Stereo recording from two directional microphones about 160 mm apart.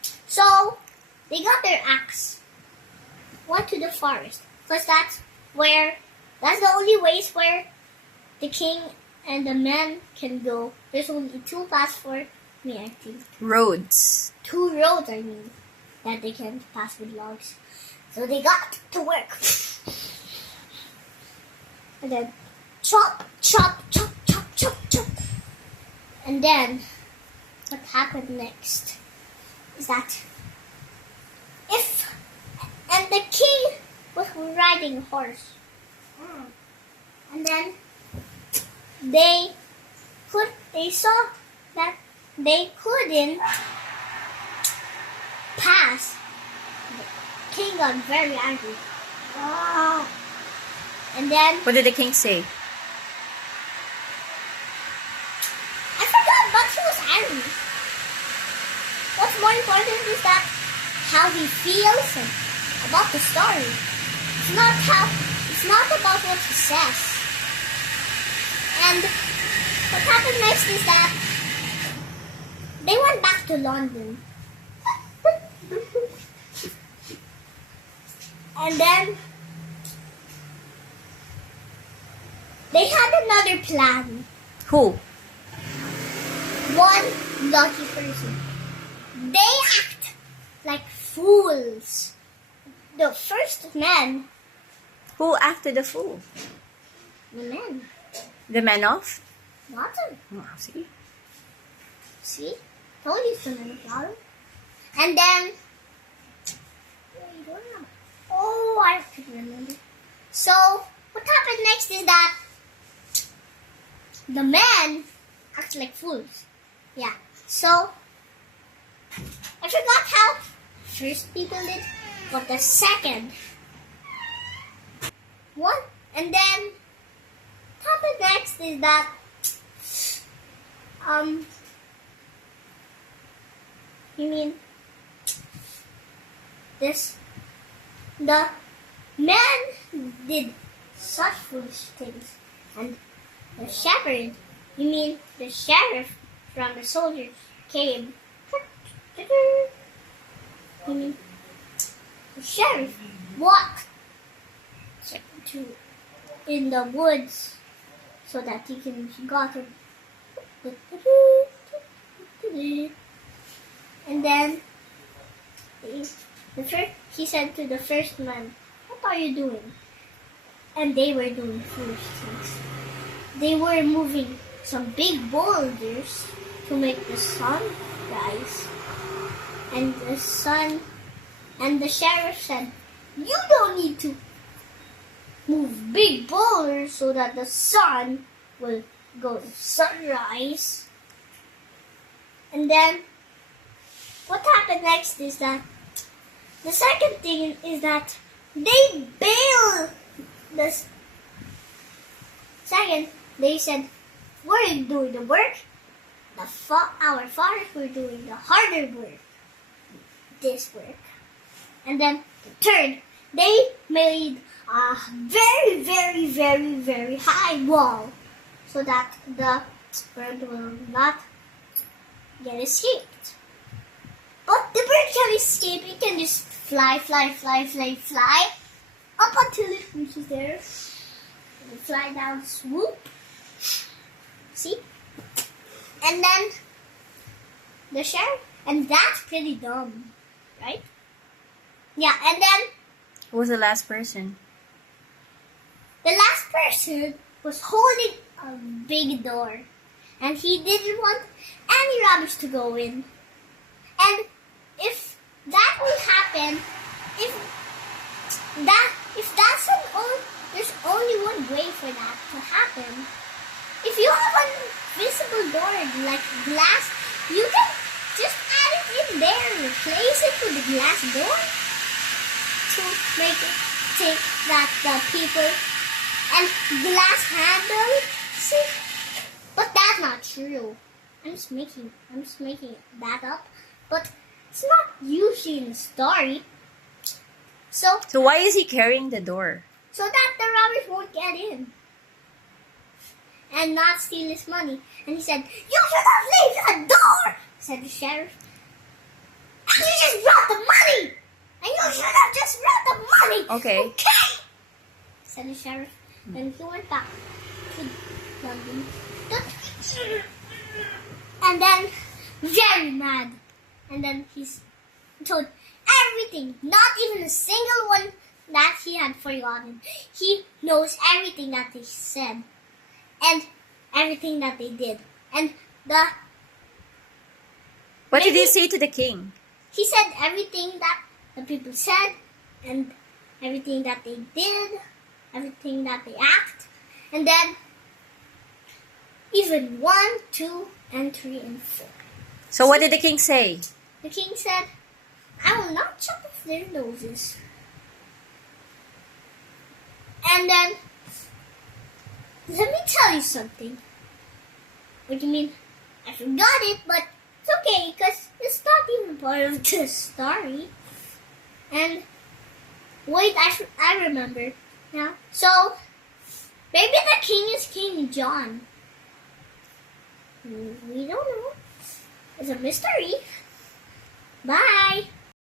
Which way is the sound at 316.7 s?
40° left (ahead or behind).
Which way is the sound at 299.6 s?
45° left (ahead or behind).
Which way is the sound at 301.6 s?
40° left (ahead or behind).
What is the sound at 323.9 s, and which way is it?
A woman's voice, 40° left (ahead or behind).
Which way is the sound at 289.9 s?
40° left (ahead or behind).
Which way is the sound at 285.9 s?
35° left (ahead or behind).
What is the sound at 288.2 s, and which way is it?
A woman's voice, 15° left (ahead or behind).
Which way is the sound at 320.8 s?
40° left (ahead or behind).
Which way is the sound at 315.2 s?
40° left (ahead or behind).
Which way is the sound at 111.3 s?
40° left (ahead or behind).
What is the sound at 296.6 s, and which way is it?
A child's voice, 35° left (ahead or behind).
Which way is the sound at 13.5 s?
10° left (ahead or behind).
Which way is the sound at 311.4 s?
35° left (ahead or behind).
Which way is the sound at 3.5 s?
35° left (ahead or behind).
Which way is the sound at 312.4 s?
40° left (ahead or behind).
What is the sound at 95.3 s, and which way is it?
Speech, 15° left (ahead or behind).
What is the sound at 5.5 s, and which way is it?
A woman's voice, 40° left (ahead or behind).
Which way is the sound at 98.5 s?
20° left (ahead or behind).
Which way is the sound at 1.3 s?
40° left (ahead or behind).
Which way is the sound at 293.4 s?
40° left (ahead or behind).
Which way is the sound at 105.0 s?
45° left (ahead or behind).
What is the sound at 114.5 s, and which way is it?
A child's voice, 40° left (ahead or behind).